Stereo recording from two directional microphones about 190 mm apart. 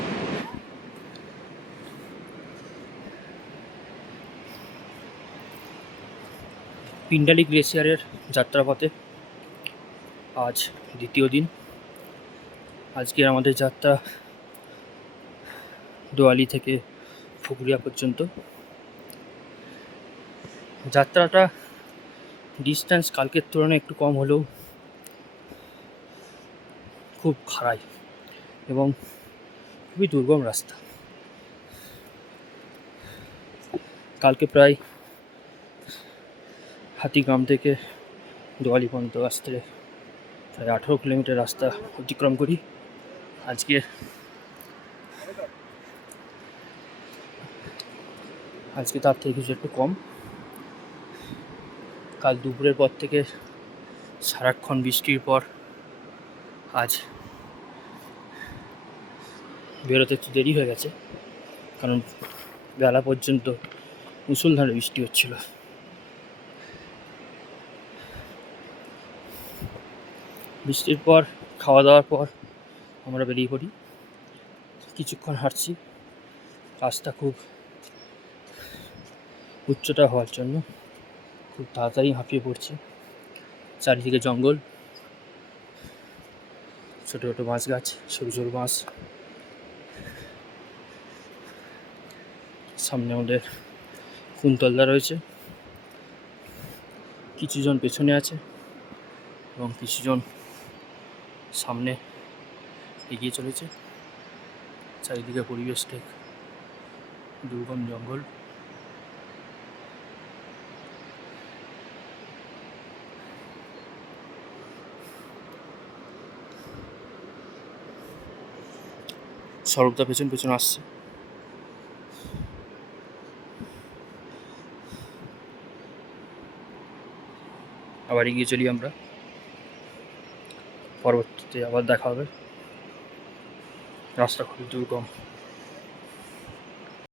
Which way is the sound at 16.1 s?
40° left (ahead or behind).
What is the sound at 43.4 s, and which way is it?
A man's voice, 15° left (ahead or behind).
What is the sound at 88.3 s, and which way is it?
Speech, 10° left (ahead or behind).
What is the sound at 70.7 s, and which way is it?
Speech, 30° left (ahead or behind).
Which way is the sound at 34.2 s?
40° left (ahead or behind).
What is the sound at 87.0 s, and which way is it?
Speech, 10° left (ahead or behind).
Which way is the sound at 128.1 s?
Centre (ahead or behind).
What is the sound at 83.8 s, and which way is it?
Speech, 35° left (ahead or behind).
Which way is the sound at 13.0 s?
30° left (ahead or behind).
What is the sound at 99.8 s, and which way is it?
Speech, 5° left (ahead or behind).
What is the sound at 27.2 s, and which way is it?
Speech, 30° left (ahead or behind).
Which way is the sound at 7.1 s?
35° left (ahead or behind).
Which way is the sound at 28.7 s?
20° left (ahead or behind).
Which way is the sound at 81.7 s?
30° left (ahead or behind).